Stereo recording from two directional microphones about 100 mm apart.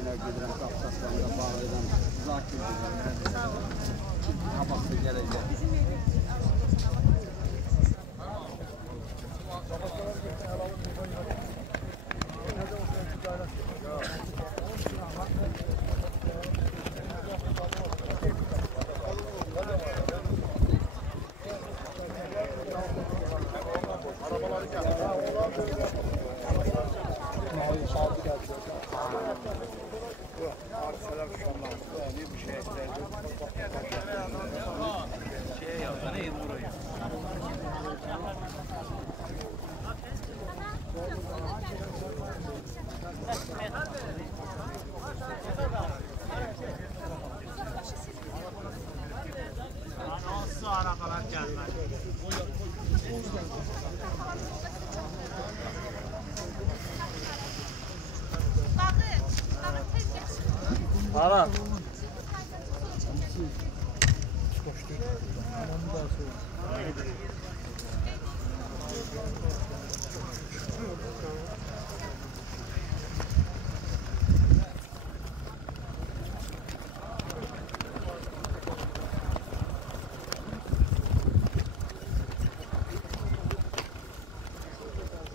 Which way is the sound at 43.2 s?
Centre (ahead or behind).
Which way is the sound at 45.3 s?
Centre (ahead or behind).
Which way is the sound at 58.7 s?
15° right (ahead or behind).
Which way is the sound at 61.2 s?
30° left (ahead or behind).